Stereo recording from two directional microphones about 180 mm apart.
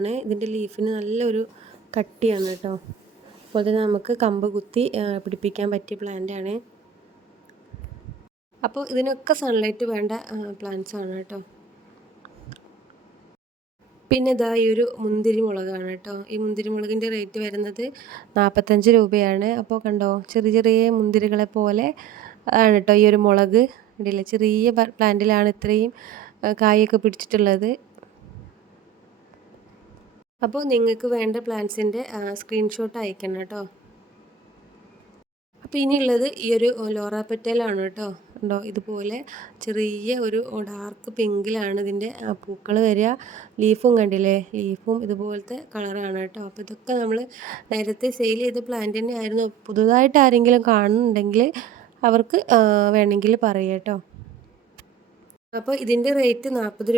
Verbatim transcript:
ഇതിൻ്റെ ലീഫിന് നല്ലൊരു കട്ടിയാണ് കേട്ടോ. അപ്പോൾ തന്നെ നമുക്ക് കമ്പ് കുത്തി പിടിപ്പിക്കാൻ പറ്റിയ പ്ലാന്റാണ്. അപ്പോൾ ഇതിനൊക്കെ സൺലൈറ്റ് വേണ്ട പ്ലാന്റ്സ് ആണ് കേട്ടോ. പിന്നെ ഇതാ ഈ ഒരു മുന്തിരി മുളകാണ് കേട്ടോ. ഈ മുന്തിരി മുളകിൻ്റെ റേറ്റ് വരുന്നത് നാൽപ്പത്തഞ്ച് രൂപയാണ്. അപ്പോൾ കണ്ടോ, ചെറിയ ചെറിയ മുന്തിരികളെ പോലെ ആണ് കേട്ടോ ഈ ഒരു മുളക്. ഇടില്ല, ചെറിയ പ്ലാന്റിലാണ് ഇത്രയും കായൊക്കെ പിടിച്ചിട്ടുള്ളത്. അപ്പോൾ നിങ്ങൾക്ക് വേണ്ട പ്ലാന്റ്സിൻ്റെ സ്ക്രീൻഷോട്ട് അയക്കണം കേട്ടോ. അപ്പോൾ ഇനിയുള്ളത് ഈ ഒരു ലോറ പെറ്റലാണ് കേട്ടോ. ഉണ്ടോ, ഇതുപോലെ ചെറിയ ഒരു ഡാർക്ക് പിങ്കിലാണ് ഇതിൻ്റെ പൂക്കൾ വരിക. ലീഫും കണ്ടില്ലേ, ലീഫും ഇതുപോലത്തെ കളറാണ് കേട്ടോ. അപ്പോൾ ഇതൊക്കെ നമ്മൾ നേരത്തെ സെയിൽ ചെയ്ത പ്ലാന്റ് തന്നെ ആയിരുന്നു. പുതുതായിട്ട് ആരെങ്കിലും കാണുന്നുണ്ടെങ്കിൽ അവർക്ക് വേണമെങ്കിൽ പറയാം കേട്ടോ. അപ്പോൾ ഇതിൻ്റെ റേറ്റ് നാൽപ്പത്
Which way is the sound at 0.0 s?
35° right (ahead or behind).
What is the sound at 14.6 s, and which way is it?
Speech, 50° right (ahead or behind).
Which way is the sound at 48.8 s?
50° right (ahead or behind).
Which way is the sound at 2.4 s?
25° right (ahead or behind).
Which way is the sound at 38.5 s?
45° right (ahead or behind).